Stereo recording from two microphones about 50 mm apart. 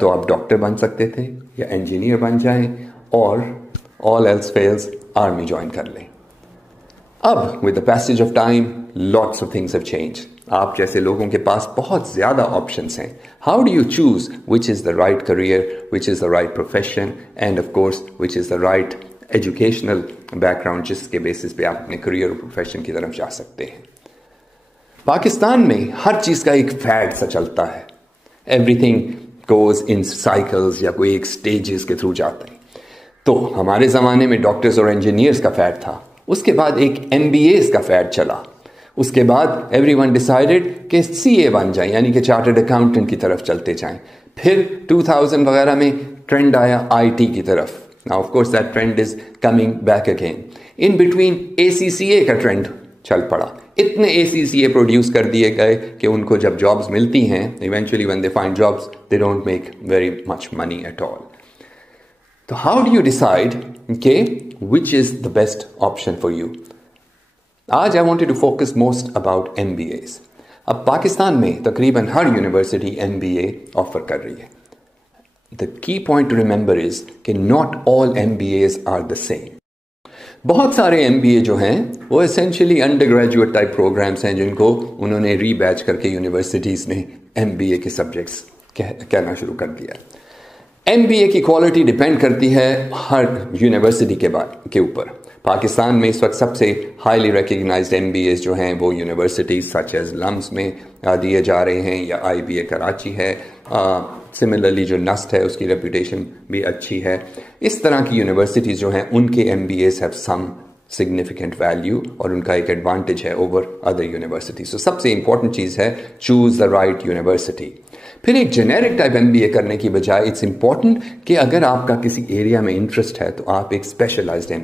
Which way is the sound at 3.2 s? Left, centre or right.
Left.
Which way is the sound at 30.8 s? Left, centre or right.
Left.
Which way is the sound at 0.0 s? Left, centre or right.
Centre.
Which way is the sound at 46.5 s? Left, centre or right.
Left.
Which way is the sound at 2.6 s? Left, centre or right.
Left.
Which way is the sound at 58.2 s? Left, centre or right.
Centre.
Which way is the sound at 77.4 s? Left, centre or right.
Centre.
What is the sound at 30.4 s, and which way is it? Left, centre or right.
Speech, left.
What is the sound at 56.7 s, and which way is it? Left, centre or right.
Speech, centre.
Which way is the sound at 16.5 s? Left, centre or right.
Left.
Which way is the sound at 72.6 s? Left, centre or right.
Centre.